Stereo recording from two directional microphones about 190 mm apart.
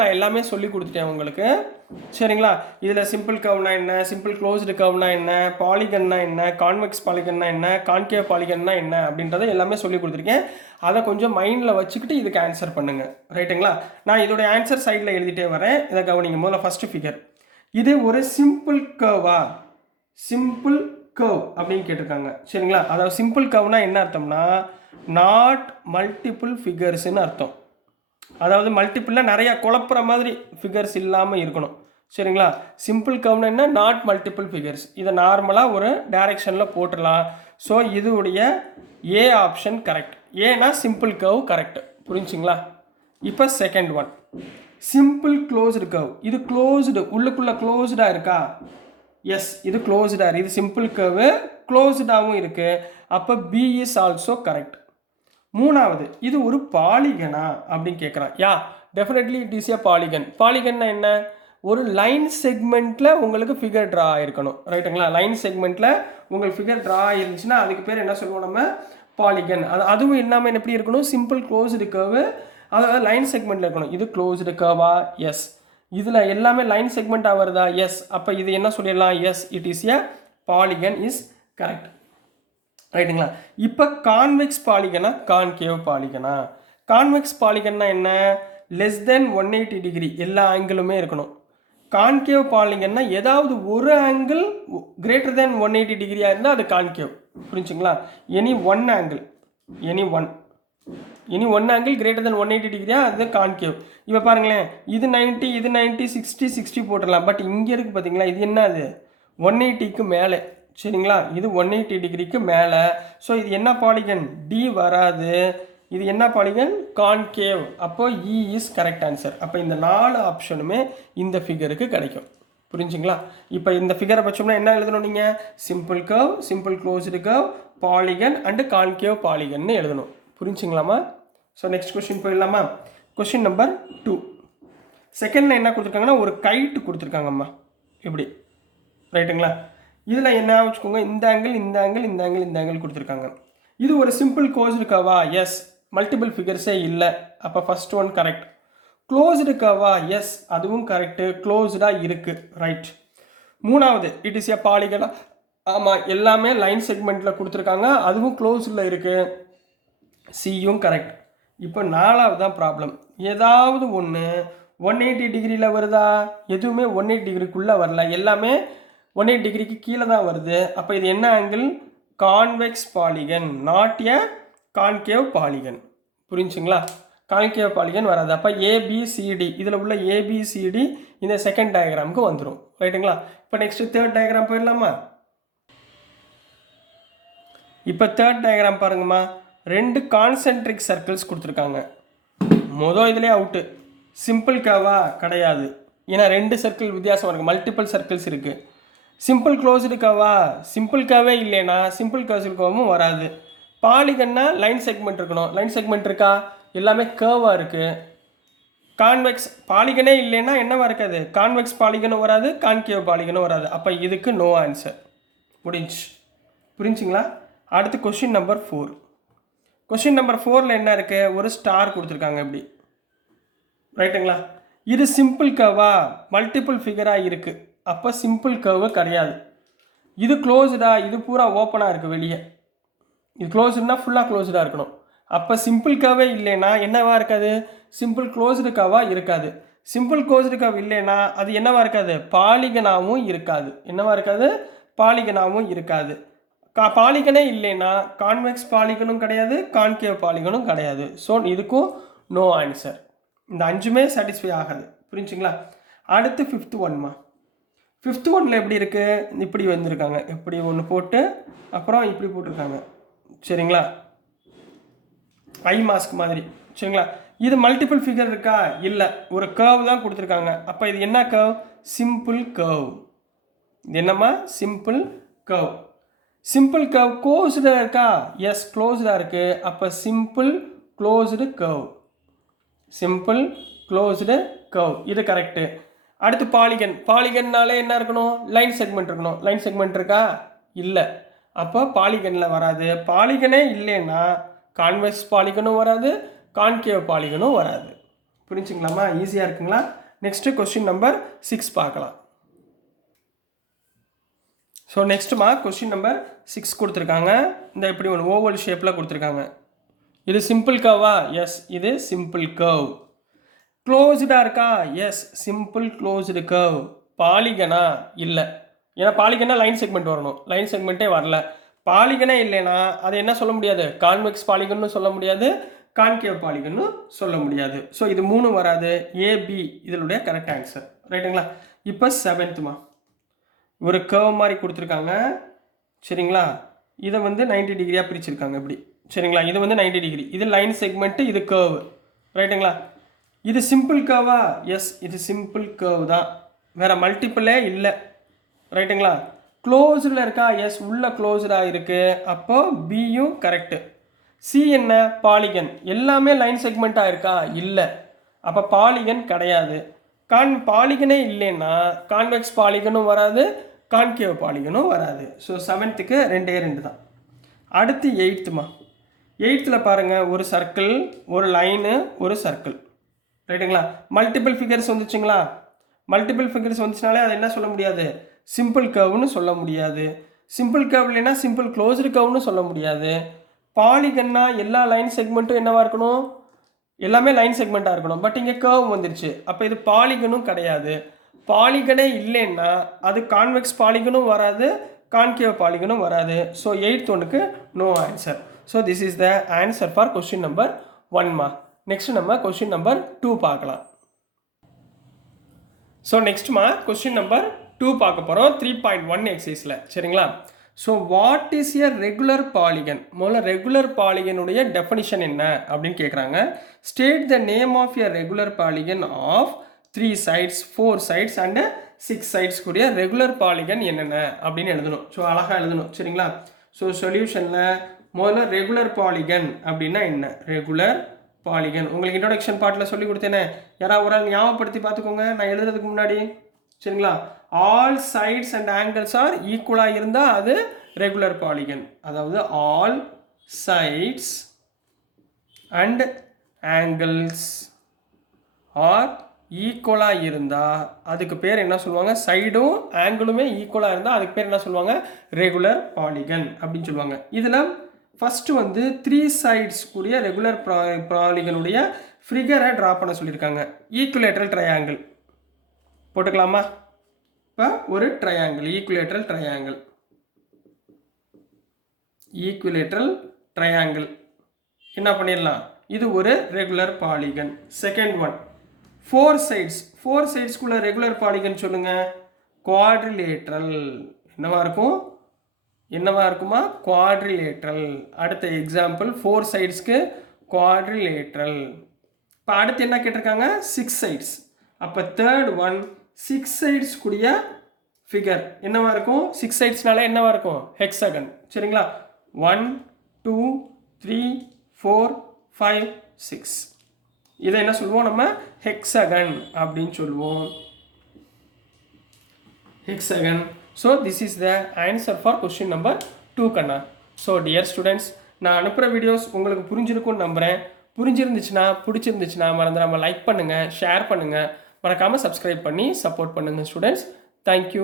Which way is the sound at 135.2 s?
45° right (ahead or behind).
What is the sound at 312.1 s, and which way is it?
Speech, 35° right (ahead or behind).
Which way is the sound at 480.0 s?
55° right (ahead or behind).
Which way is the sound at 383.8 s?
40° right (ahead or behind).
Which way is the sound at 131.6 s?
50° right (ahead or behind).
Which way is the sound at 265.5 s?
45° right (ahead or behind).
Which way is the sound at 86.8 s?
35° right (ahead or behind).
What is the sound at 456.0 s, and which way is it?
Speech, 60° right (ahead or behind).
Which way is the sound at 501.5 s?
55° right (ahead or behind).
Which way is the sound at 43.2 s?
40° right (ahead or behind).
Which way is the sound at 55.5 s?
50° right (ahead or behind).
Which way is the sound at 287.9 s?
30° right (ahead or behind).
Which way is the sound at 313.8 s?
45° right (ahead or behind).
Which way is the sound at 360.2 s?
40° right (ahead or behind).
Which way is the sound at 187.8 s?
45° right (ahead or behind).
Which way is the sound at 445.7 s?
55° right (ahead or behind).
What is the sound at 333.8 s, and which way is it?
Speech, 45° right (ahead or behind).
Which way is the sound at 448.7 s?
55° right (ahead or behind).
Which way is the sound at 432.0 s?
60° right (ahead or behind).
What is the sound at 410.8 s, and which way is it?
Speech, 55° right (ahead or behind).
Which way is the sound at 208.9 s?
35° right (ahead or behind).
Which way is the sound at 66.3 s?
60° right (ahead or behind).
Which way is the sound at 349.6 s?
30° right (ahead or behind).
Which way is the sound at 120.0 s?
45° right (ahead or behind).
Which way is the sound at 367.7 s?
45° right (ahead or behind).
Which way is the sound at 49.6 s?
50° right (ahead or behind).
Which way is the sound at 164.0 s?
50° right (ahead or behind).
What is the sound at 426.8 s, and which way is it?
Speech, 60° right (ahead or behind).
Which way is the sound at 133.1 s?
40° right (ahead or behind).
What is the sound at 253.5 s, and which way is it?
Speech, 40° right (ahead or behind).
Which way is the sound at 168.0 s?
25° right (ahead or behind).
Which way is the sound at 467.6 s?
60° right (ahead or behind).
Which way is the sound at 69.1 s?
55° right (ahead or behind).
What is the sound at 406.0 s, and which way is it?
Speech, 40° right (ahead or behind).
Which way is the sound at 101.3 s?
30° right (ahead or behind).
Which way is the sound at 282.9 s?
30° right (ahead or behind).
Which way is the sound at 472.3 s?
60° right (ahead or behind).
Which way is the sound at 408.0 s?
40° right (ahead or behind).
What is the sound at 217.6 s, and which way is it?
Speech, 40° right (ahead or behind).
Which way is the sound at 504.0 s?
50° right (ahead or behind).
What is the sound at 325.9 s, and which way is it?
Speech, 55° right (ahead or behind).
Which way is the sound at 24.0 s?
45° right (ahead or behind).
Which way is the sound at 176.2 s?
35° right (ahead or behind).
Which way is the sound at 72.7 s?
55° right (ahead or behind).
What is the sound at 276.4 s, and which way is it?
Speech, 40° right (ahead or behind).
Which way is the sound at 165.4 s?
30° right (ahead or behind).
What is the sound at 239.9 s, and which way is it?
Speech, 45° right (ahead or behind).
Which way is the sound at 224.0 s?
50° right (ahead or behind).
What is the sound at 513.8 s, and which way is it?
Speech, 55° right (ahead or behind).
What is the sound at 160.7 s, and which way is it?
A man's voice, 50° right (ahead or behind).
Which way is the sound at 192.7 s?
35° right (ahead or behind).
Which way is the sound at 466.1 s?
45° right (ahead or behind).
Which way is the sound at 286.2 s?
40° right (ahead or behind).